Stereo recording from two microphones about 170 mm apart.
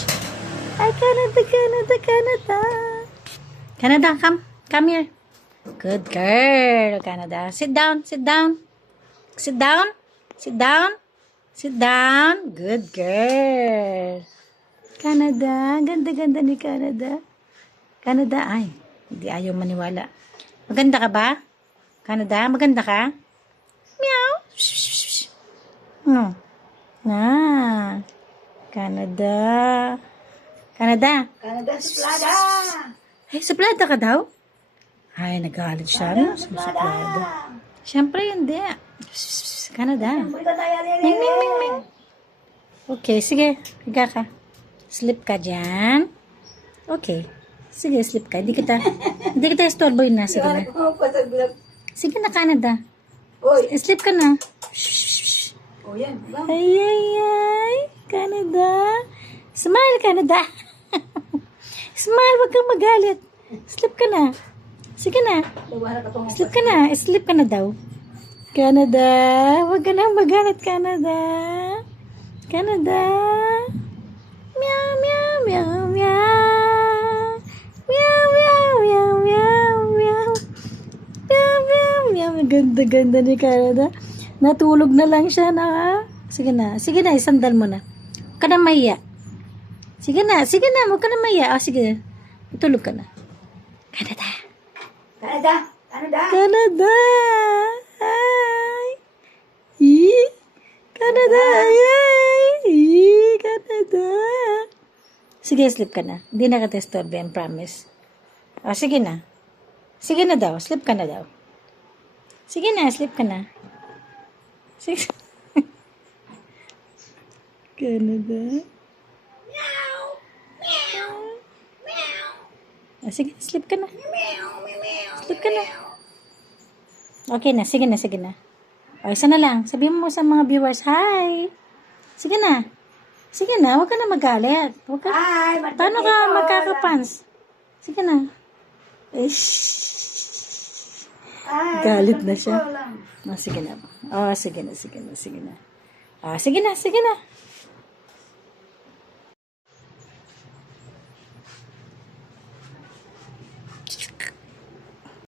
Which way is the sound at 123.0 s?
Centre (ahead or behind).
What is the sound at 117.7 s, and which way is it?
Speech, centre (ahead or behind).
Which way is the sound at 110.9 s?
5° left (ahead or behind).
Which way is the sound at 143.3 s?
10° left (ahead or behind).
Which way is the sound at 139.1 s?
15° left (ahead or behind).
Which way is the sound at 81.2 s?
10° left (ahead or behind).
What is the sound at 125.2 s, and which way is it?
Speech, centre (ahead or behind).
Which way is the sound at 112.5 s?
Centre (ahead or behind).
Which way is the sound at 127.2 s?
10° left (ahead or behind).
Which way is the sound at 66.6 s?
10° left (ahead or behind).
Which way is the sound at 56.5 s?
10° left (ahead or behind).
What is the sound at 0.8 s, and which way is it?
Speech, 10° left (ahead or behind).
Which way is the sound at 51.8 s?
15° left (ahead or behind).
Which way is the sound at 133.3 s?
15° left (ahead or behind).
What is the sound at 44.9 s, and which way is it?
Speech, 5° left (ahead or behind).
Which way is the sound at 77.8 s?
10° left (ahead or behind).